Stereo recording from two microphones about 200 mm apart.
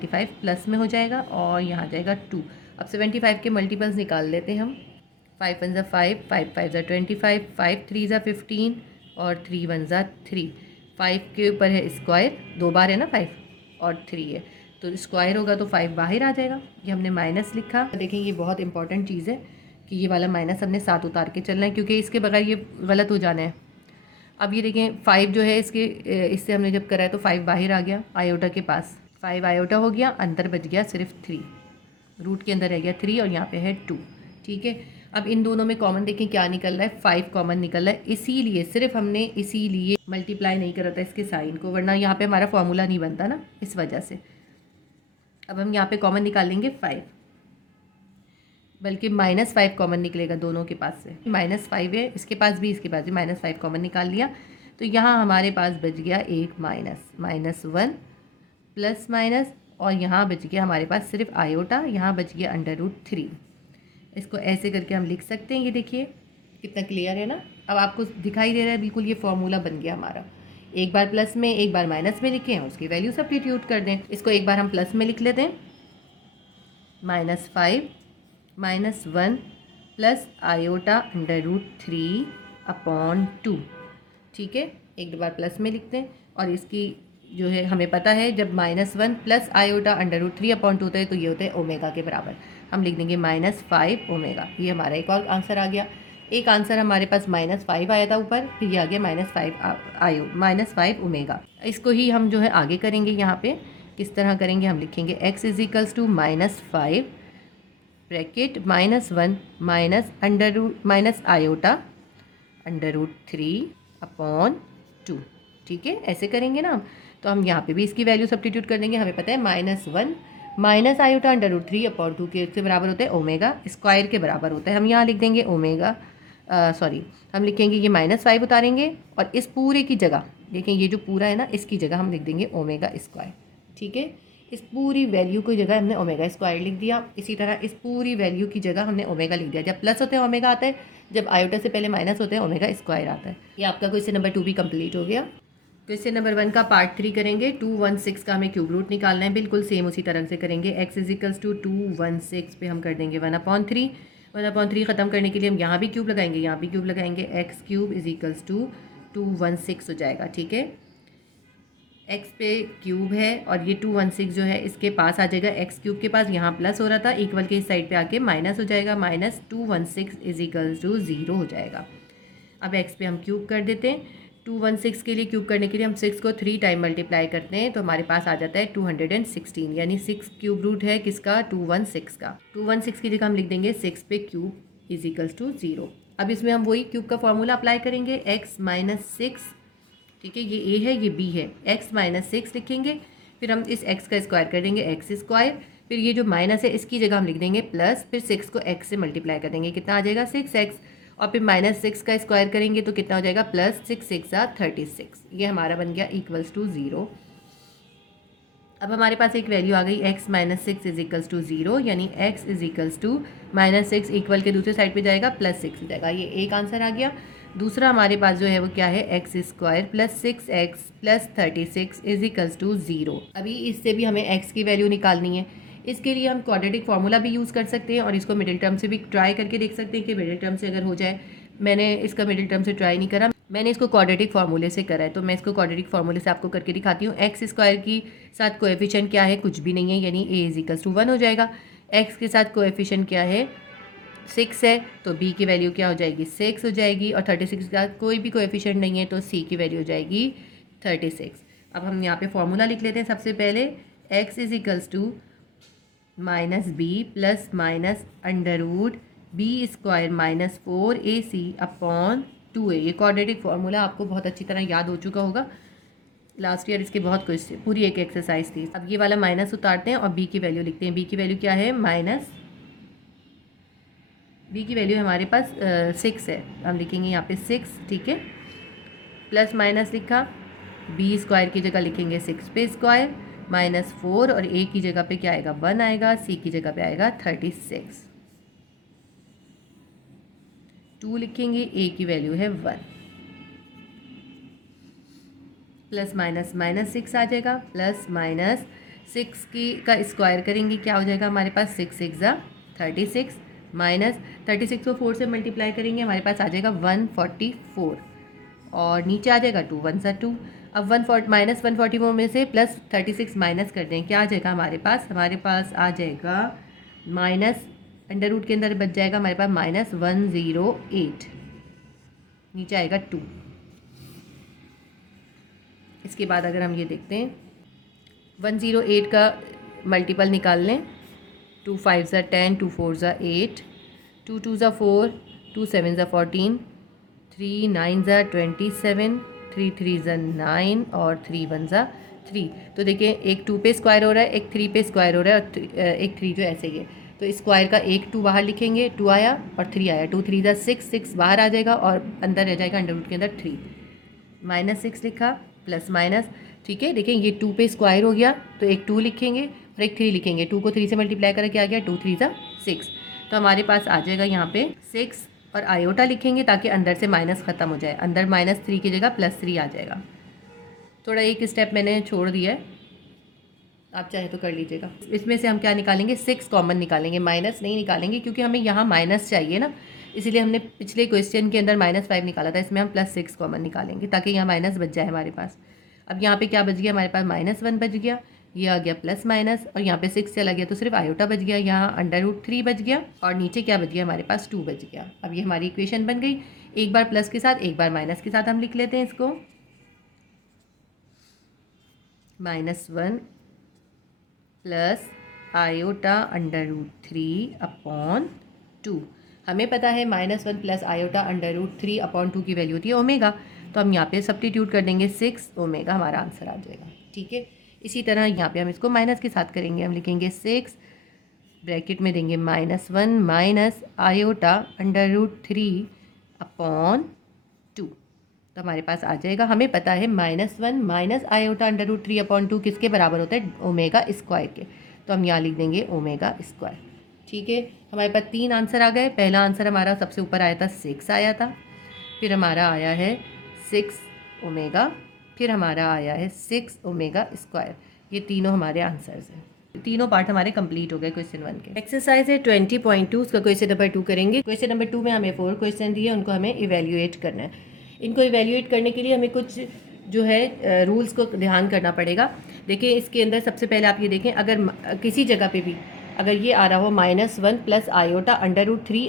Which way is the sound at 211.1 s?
55° left (ahead or behind).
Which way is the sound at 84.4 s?
45° left (ahead or behind).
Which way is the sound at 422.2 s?
45° left (ahead or behind).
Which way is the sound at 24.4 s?
55° left (ahead or behind).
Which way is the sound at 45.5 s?
55° left (ahead or behind).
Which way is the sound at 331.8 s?
55° left (ahead or behind).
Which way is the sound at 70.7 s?
40° left (ahead or behind).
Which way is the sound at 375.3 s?
50° left (ahead or behind).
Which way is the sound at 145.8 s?
55° left (ahead or behind).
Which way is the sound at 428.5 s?
45° left (ahead or behind).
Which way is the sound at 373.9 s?
40° left (ahead or behind).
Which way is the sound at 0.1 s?
55° left (ahead or behind).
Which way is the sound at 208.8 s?
60° left (ahead or behind).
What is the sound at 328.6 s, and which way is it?
A woman's voice, 50° left (ahead or behind).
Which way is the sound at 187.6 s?
60° left (ahead or behind).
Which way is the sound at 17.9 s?
35° left (ahead or behind).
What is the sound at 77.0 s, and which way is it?
A woman's voice, 60° left (ahead or behind).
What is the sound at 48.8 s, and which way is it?
A woman's voice, 50° left (ahead or behind).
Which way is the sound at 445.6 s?
45° left (ahead or behind).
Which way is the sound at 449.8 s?
55° left (ahead or behind).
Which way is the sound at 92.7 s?
55° left (ahead or behind).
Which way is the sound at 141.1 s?
35° left (ahead or behind).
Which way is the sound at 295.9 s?
60° left (ahead or behind).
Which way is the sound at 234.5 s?
55° left (ahead or behind).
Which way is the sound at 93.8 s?
50° left (ahead or behind).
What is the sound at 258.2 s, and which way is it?
Speech, 60° left (ahead or behind).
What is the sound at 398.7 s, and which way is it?
Speech, 55° left (ahead or behind).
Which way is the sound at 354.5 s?
60° left (ahead or behind).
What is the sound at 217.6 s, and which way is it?
A woman's voice, 55° left (ahead or behind).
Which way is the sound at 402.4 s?
50° left (ahead or behind).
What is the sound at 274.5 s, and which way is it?
Speech, 60° left (ahead or behind).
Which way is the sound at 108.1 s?
50° left (ahead or behind).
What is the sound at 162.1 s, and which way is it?
A woman's voice, 60° left (ahead or behind).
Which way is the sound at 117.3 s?
50° left (ahead or behind).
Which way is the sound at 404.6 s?
50° left (ahead or behind).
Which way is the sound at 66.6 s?
40° left (ahead or behind).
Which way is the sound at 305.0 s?
55° left (ahead or behind).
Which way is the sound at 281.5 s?
60° left (ahead or behind).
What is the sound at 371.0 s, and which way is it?
A woman's voice, 55° left (ahead or behind).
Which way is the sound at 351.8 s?
45° left (ahead or behind).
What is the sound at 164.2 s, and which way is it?
A woman's voice, 60° left (ahead or behind).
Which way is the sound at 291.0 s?
60° left (ahead or behind).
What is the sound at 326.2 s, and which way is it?
A woman's voice, 55° left (ahead or behind).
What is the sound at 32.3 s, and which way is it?
A woman's voice, 55° left (ahead or behind).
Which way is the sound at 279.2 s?
60° left (ahead or behind).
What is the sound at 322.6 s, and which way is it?
A woman's voice, 50° left (ahead or behind).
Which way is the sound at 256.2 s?
60° left (ahead or behind).